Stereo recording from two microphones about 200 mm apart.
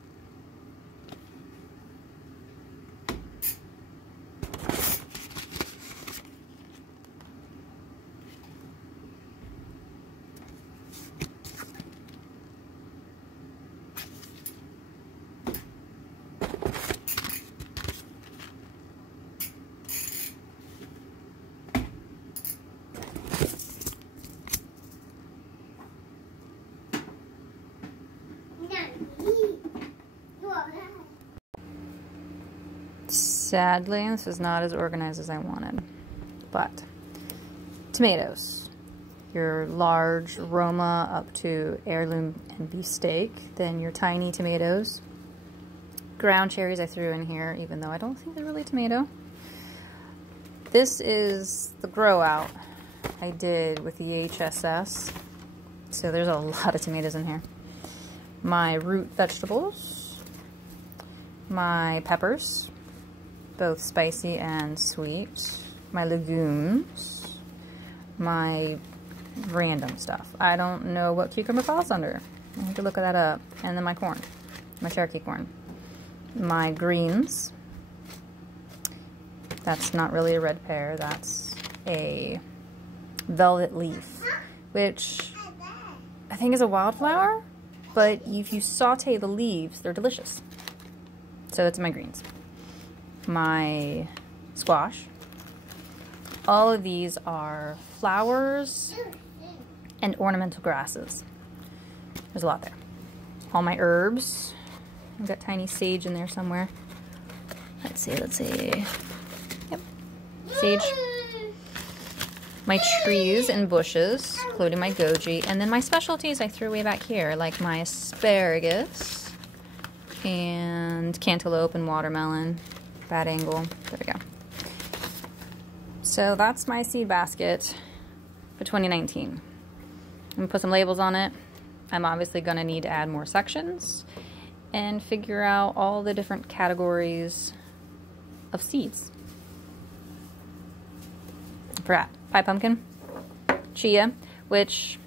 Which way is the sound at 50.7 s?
15° right (ahead or behind).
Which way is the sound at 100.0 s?
5° right (ahead or behind).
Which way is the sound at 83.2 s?
10° right (ahead or behind).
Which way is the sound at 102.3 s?
10° right (ahead or behind).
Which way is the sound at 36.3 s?
15° right (ahead or behind).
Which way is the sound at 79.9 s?
15° right (ahead or behind).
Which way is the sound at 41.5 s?
15° right (ahead or behind).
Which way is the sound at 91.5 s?
10° right (ahead or behind).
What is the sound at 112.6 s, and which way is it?
Speech, 5° right (ahead or behind).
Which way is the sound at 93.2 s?
10° right (ahead or behind).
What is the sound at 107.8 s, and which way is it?
Speech, centre (ahead or behind).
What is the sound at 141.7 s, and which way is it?
Speech, 10° right (ahead or behind).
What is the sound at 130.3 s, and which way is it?
A woman's voice, 10° right (ahead or behind).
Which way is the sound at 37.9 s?
15° right (ahead or behind).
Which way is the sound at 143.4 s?
10° right (ahead or behind).